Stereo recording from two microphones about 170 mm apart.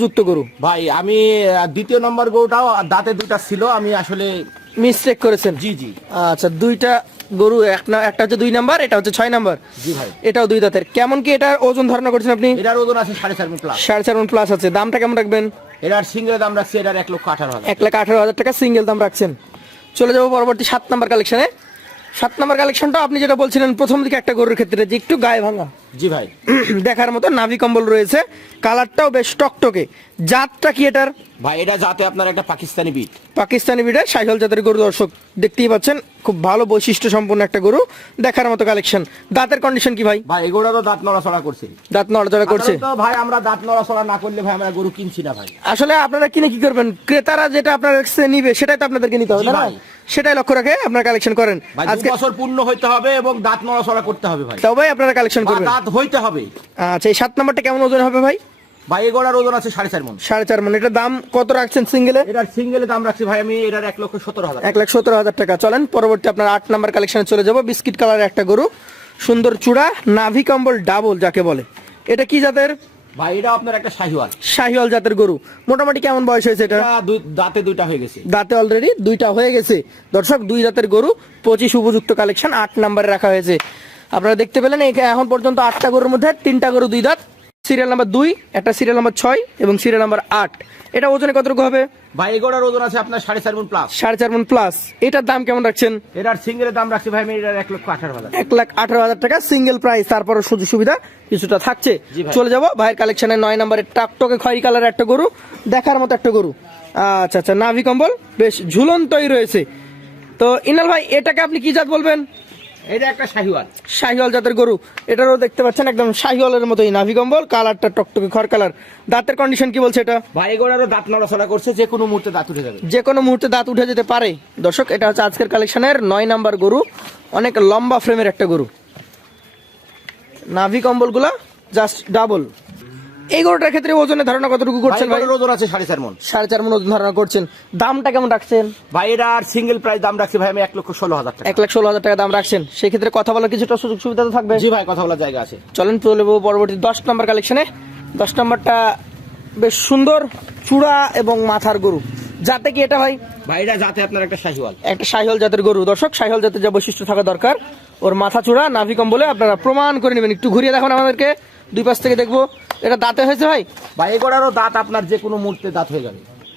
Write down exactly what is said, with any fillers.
যুক্ত গরু ভাই আমি দ্বিতীয় নম্বর গরুটাও দাঁতে দুইটা ছিল, আমি আসলে মিস্টেক করেছেন। জি জি আচ্ছা, দুইটা গরু এক না একটা হচ্ছে দুই নাম্বার, এটা হচ্ছে ছয় নাম্বার। জি ভাই এটাও দুই দাঁতের। কেমন কি এটার ওজন ধারণা করছেন আপনি? এটার ওজন আছে সাড়ে চার মণ প্লাস। সাড়ে চার মণ প্লাস আছে। দামটা কেমন রাখবেন? এটার সিঙ্গেল দাম রাখছি এটার এক লক্ষ আঠারো হাজার এক লাখ আঠারো হাজার টাকা সিঙ্গেল দাম রাখছেন। চলে যাবো পরবর্তী সাত নাম্বার কালেকশনে। সাত নাম্বার কালেকশনটা আপনি যেটা বলছিলেন প্রথম দিকে একটা গরুর ক্ষেত্রে যে একটু গায়ে ভাঙা। জি ভাই দেখার মতো নাভি কম্বল রয়েছে, কালারটাও বেশ টকটকে। জাতটা কি এটার? ভাই এটা জাতে আপনার একটা পাকিস্তানি বিট। পাকিস্তানি বিটের শাহিওয়াল জাতের গরু দর্শক দেখতেই পাচ্ছেন, খুব ভালো বৈশিষ্ট্য সম্পন্ন একটা গরু, দেখার মতো কালেকশন। দাঁতের কন্ডিশন কি ভাই? ভাই এই গরুটা তো দাঁত নড়াচড়া করছে। দাঁত নড়াচড়া করছে তো ভাই, আমরা দাঁত নড়াচড়া না করলে ভাই আমরা গরু কিনছি না ভাই। আসলে আপনারা কিনে কি করবেন? ক্রেতারা যেটা আপনার কাছে নিবে সেটাই তো আপনাদেরকে নিতে হবে না, সেটাই লক্ষ্য রাখে আপনারা কালেকশন করেন। আজকে বছর পূর্ণ হইতে হবে এবং দাঁত নড়াচড়া করতে হবে ভাই, তবেই আপনারা কালেকশন করবেন। দাঁত হইতে হবে। আচ্ছা এই সাত নাম্বারটা কেমন ওজন হবে ভাই? ভাই এই গরুর ওজন আছে সাড়ে চার মণ। সাড়ে চার মণ। এটার দাম কত রাখছেন সিঙ্গেলে? এটার সিঙ্গেলে দাম রাখছি ভাই আমি এটার এক লক্ষ সতেরো হাজার এক লাখ সতেরো হাজার টাকা। চলেন পরবর্তী আপনার আট নাম্বার কালেকশনে চলে যাবো। বিস্কিট কালারের একটা গরু, সুন্দর চূড়া, নাভি কম্বল ডাবল যাকে বলে। এটা কি জাতের ভাই? এটা আপনার একটা শাহিওয়াল। শাহিওয়াল জাতের গরু। মোটামুটি কেমন বয়স হয়েছে এটা? দাঁতে দুইটা হয়ে গেছে। দাঁতে অলরেডি দুইটা হয়ে গেছে দর্শক। দুই দাঁতের গরু, পঁচিশ উপযুক্ত কালেকশন, আট নাম্বারে রাখা হয়েছে। আপনারা দেখতে পেলেন এখন পর্যন্ত আটটা গরুর মধ্যে তিনটা গরু দুই দাঁত। সিরিয়াল নাম্বার দুই, একটা সিরিয়াল নাম্বার ছয় এবং সিরিয়াল নাম্বার আট। এটা ওজনে কতটুকু হবে ভাই? এগারোটার ওজন আছে আপনার সাড়ে চার মণ প্লাস। সাড়ে চার মণ প্লাস। এটার দাম কেমন রাখছেন? এটার সিঙ্গেলের দাম রাখছি ভাই আমি এটার এক লক্ষ আঠারো হাজার এক লাখ আঠারো হাজার টাকা সিঙ্গেল প্রাইস। তারপর সুযোগ সুবিধা কিছুটা থাকছে। চলে যাবো ভাইয়ের কালেকশনে নয় নম্বরের টাকটকে খয়েরি কালার একটা গরু, দেখার মতো একটা গরু। আচ্ছা আচ্ছা, নাভি কম্বল বেশ ঝুলন্তই রয়েছে। তো ইনাল ভাই এটাকে আপনি কি জাত বলবেন? এটা একটা শাহিওয়াল। শাহিওয়াল জাতের গরু। এটারও দেখতে পাচ্ছেন একদম শাহিওয়ালের মতোই নাভি কম্বল, কালারটা টকটকে খড় কালার। দাঁতের কন্ডিশন কি বলছে এটা? ভাই এগুলোরও দাঁত নড়াচড়া করছে, যে কোনো মুহূর্তে দাঁত উঠে যাবে। যে কোনো মুহূর্তে দাঁত উঠে যেতে পারে দর্শক। এটা হচ্ছে আজকের কালেকশনের নয় নাম্বার গরু, অনেক লম্বা ফ্রেমের একটা গরু। নাভি কম্বল গুলা জাস্ট ডাবল। এই গরুটার ক্ষেত্রে ওজনের ধারণা কতটুকু করছেন ভাই? ওজন আছে সাড়ে চার মণ। সাড়ে চার মণ ওজন ধারণা করছেন। দামটা কেমন রাখছেন ভাই? এটার সিঙ্গেল প্রাইস দাম রাখছি ভাই আমি এক লক্ষ ষোলো হাজার টাকা এক লাখ ষোলো হাজার টাকা দাম রাখছেন। সেই ক্ষেত্রে কথা বলার কিছুটা সুযোগ সুবিধা তো থাকবে। জি ভাই কথা বলার জায়গা আছে। চলেন চলে যাবো পরবর্তী দশ নম্বর কালেকশনে। দশ নম্বরটা বেশ সুন্দর চূড়া এবং মাথার গরু। জাতে কি এটা ভাই? ভাই এটা জাতে আপনার একটা শাহিওয়াল। একটা শাহিওয়াল জাতের গরু দর্শক। শাহিওয়াল জাতের যা বৈশিষ্ট্য থাকা দরকার, ওর মাথা চূড়া নাভি কম্বলে আপনারা প্রমাণ করে নেবেন। একটু ঘুরিয়ে দেখুন আমাদেরকে, দুই পাশ থেকে দেখবো। এটা দাঁতে হয়েছে ভাই? ভাই এগুলোরও দাঁত আপনার যে কোনো মুহূর্তে দাঁত হয়ে যাবে।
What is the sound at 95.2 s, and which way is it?
A man's voice, centre (ahead or behind).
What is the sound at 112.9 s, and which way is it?
Speech, 90° left.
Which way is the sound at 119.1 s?
10° left (ahead or behind).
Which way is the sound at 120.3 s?
60° left (ahead or behind).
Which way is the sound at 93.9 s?
Centre (ahead or behind).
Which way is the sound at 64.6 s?
15° right (ahead or behind).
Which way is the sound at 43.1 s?
25° right (ahead or behind).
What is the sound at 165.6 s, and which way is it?
Speech, 25° right (ahead or behind).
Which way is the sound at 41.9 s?
5° left (ahead or behind).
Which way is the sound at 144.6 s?
30° left (ahead or behind).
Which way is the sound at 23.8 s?
Centre (ahead or behind).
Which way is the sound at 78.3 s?
15° left (ahead or behind).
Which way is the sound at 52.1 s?
30° right (ahead or behind).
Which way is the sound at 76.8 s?
35° left (ahead or behind).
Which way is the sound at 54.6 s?
Centre (ahead or behind).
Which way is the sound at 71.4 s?
5° left (ahead or behind).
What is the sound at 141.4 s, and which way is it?
Speech, 10° right (ahead or behind).